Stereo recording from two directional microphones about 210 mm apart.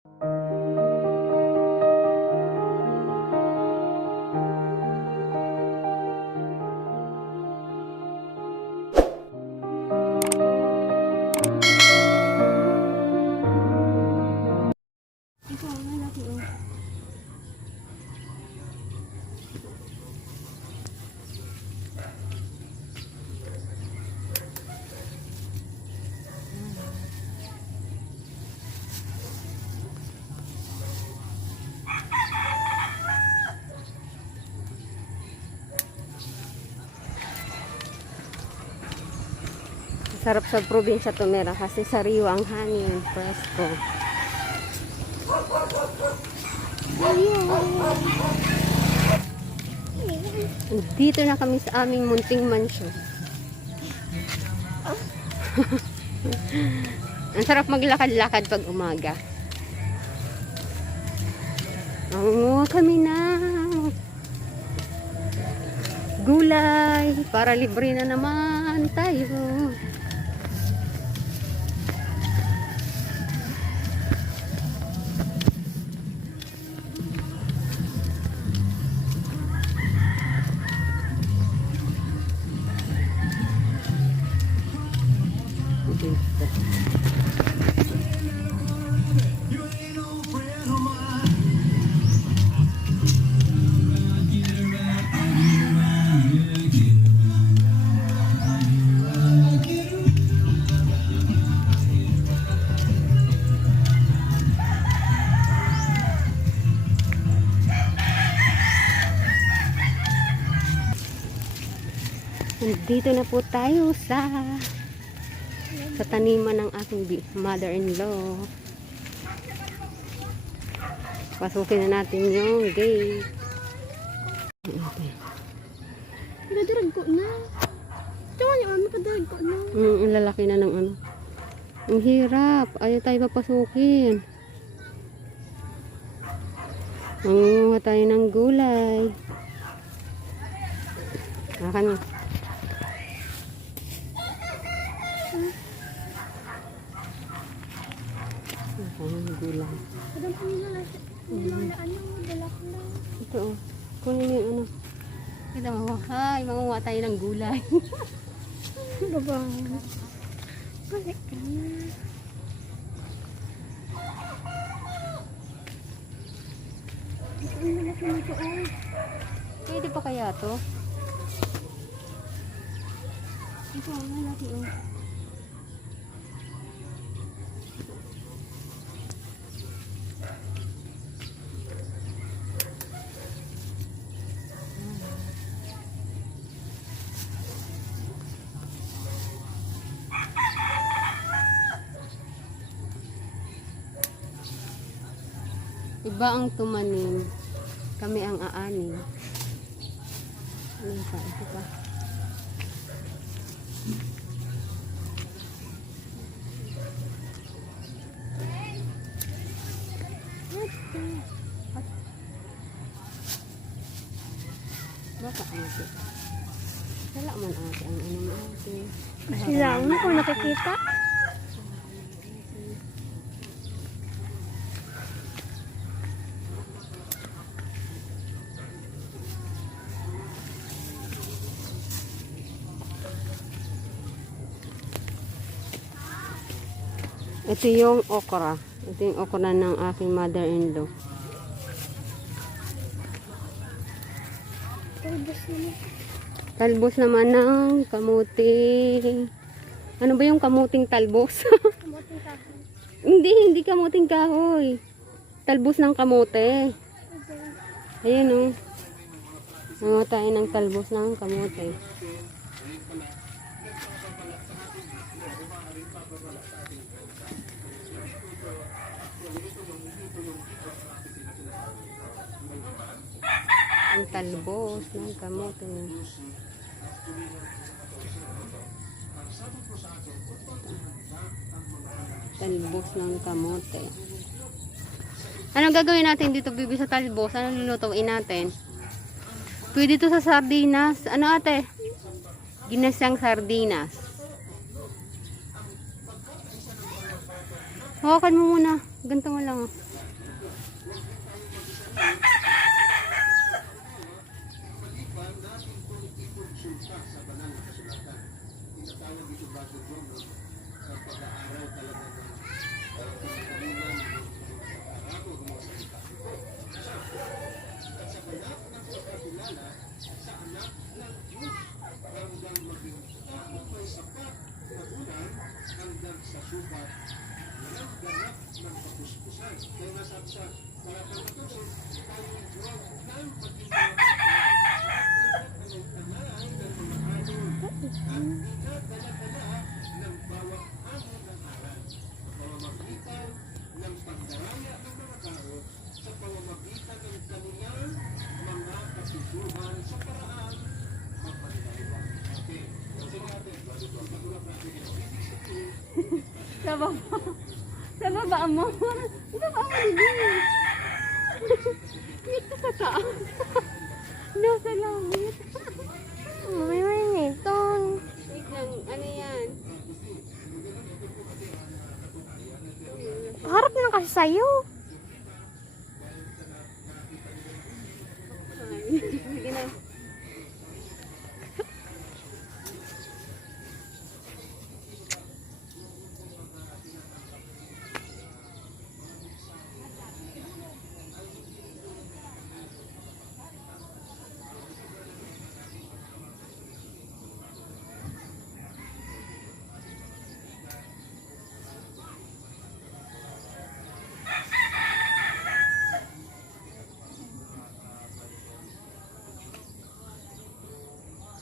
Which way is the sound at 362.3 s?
5° left (ahead or behind).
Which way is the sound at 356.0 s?
10° left (ahead or behind).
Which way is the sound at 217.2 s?
Centre (ahead or behind).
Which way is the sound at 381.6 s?
Centre (ahead or behind).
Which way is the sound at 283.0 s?
30° left (ahead or behind).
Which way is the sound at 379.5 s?
10° left (ahead or behind).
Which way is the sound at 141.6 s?
Centre (ahead or behind).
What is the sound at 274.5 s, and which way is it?
Speech, centre (ahead or behind).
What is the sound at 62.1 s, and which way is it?
Speech, 5° right (ahead or behind).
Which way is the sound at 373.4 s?
10° left (ahead or behind).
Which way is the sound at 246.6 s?
20° right (ahead or behind).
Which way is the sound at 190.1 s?
35° left (ahead or behind).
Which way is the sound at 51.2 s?
10° left (ahead or behind).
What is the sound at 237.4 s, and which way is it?
Speech, 5° right (ahead or behind).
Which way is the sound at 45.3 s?
40° left (ahead or behind).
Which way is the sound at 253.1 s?
30° right (ahead or behind).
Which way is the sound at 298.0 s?
5° left (ahead or behind).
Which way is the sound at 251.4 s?
25° right (ahead or behind).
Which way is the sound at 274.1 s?
Centre (ahead or behind).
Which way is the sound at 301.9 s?
45° left (ahead or behind).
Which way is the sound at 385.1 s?
Centre (ahead or behind).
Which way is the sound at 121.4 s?
5° right (ahead or behind).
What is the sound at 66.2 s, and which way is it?
Speech, 10° right (ahead or behind).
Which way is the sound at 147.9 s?
5° left (ahead or behind).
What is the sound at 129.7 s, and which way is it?
Speech, 30° right (ahead or behind).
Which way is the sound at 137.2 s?
30° right (ahead or behind).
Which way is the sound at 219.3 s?
10° left (ahead or behind).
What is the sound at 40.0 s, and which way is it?
Speech, 10° left (ahead or behind).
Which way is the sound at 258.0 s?
30° right (ahead or behind).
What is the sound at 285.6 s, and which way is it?
Speech, centre (ahead or behind).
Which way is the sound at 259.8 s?
20° right (ahead or behind).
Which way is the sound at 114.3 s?
Centre (ahead or behind).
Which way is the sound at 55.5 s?
Centre (ahead or behind).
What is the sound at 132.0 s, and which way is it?
Speech, 30° right (ahead or behind).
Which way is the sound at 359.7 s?
45° left (ahead or behind).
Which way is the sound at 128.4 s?
50° left (ahead or behind).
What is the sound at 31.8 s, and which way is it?
Chicken, 35° left (ahead or behind).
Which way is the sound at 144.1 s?
50° left (ahead or behind).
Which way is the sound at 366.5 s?
5° right (ahead or behind).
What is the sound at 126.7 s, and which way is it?
Speech, 45° left (ahead or behind).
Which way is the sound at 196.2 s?
25° left (ahead or behind).